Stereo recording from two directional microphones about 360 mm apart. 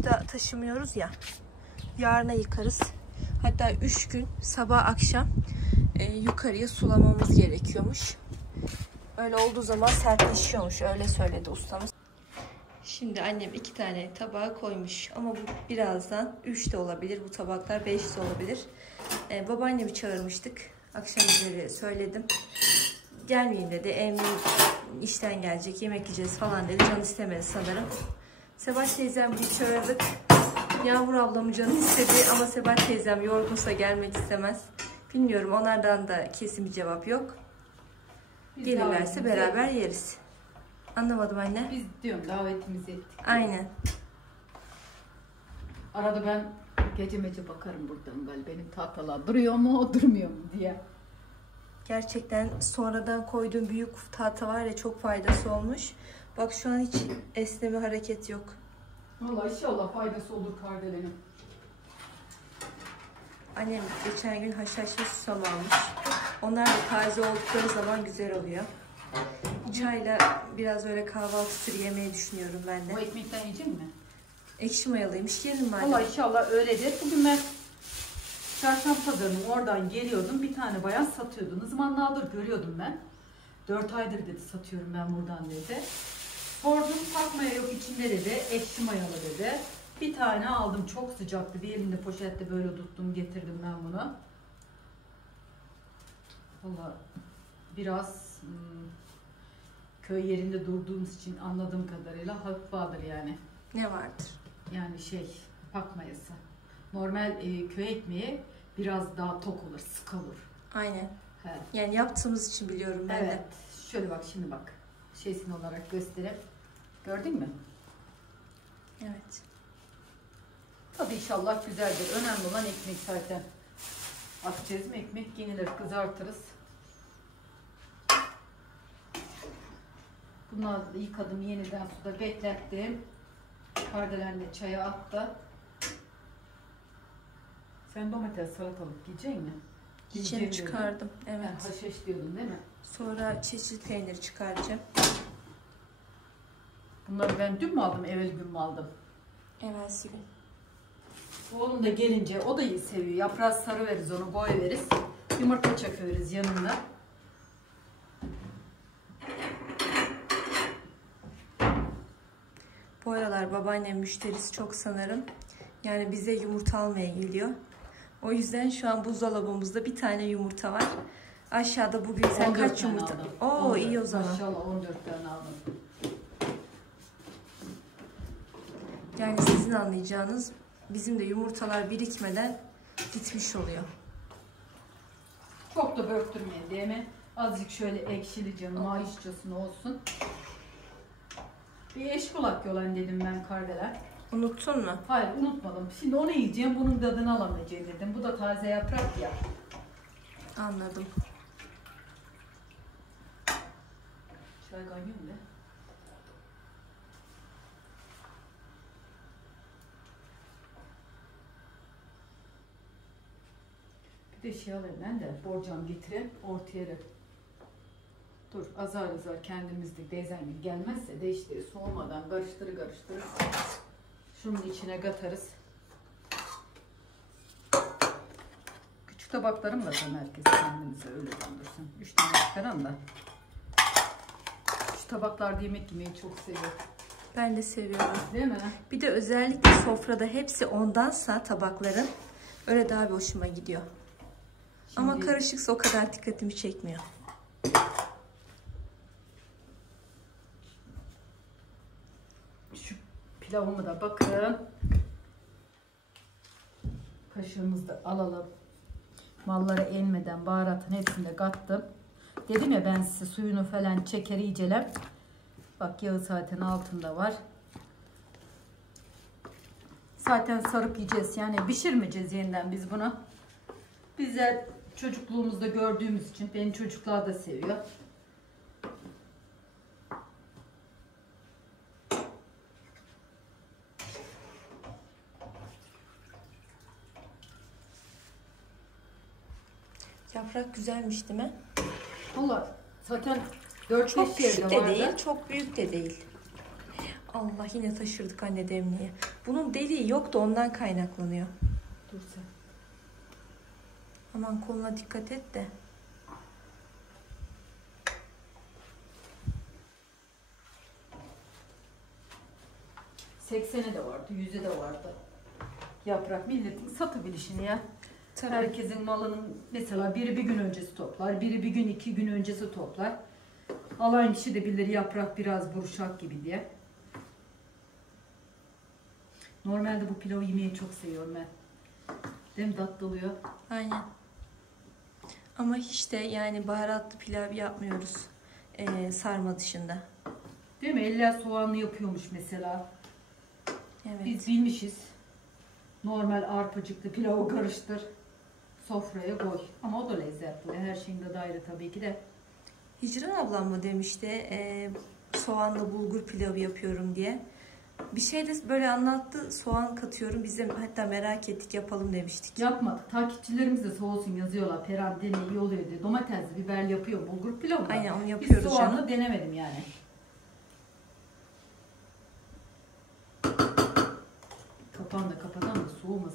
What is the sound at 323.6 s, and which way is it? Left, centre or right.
Speech, centre.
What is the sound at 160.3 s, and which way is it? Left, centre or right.
Hammer, centre.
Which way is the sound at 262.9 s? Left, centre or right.
Centre.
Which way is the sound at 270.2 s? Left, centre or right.
Centre.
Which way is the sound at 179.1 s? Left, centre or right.
Centre.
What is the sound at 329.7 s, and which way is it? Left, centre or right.
Speech, centre.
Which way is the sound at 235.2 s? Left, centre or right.
Centre.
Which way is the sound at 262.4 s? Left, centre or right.
Centre.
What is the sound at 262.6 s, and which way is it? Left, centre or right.
Speech, centre.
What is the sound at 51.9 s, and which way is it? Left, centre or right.
A woman's voice, centre.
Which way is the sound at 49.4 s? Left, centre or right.
Centre.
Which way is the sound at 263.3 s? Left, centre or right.
Centre.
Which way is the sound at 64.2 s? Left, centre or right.
Centre.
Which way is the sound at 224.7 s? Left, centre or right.
Centre.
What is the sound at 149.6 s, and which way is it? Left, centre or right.
Speech, centre.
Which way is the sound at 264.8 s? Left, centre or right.
Centre.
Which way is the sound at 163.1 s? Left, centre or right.
Centre.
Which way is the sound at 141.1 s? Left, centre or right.
Centre.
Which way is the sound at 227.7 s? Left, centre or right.
Centre.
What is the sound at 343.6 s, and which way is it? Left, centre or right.
Speech, centre.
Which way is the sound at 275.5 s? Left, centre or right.
Centre.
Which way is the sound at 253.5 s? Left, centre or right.
Centre.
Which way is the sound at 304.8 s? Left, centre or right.
Centre.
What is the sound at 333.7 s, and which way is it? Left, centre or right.
Speech, centre.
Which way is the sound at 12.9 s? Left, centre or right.
Centre.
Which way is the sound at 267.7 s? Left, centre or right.
Centre.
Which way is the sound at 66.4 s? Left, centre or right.
Centre.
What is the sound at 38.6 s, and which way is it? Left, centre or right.
Speech, centre.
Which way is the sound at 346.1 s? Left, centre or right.
Centre.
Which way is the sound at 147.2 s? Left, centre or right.
Centre.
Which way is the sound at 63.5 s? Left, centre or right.
Centre.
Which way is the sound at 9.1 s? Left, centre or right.
Centre.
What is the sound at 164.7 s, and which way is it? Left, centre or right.
Speech, centre.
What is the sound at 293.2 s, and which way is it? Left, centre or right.
A woman's voice, centre.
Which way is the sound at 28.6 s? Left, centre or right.
Centre.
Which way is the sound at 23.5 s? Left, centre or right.
Centre.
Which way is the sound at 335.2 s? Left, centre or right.
Centre.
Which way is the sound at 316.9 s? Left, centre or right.
Centre.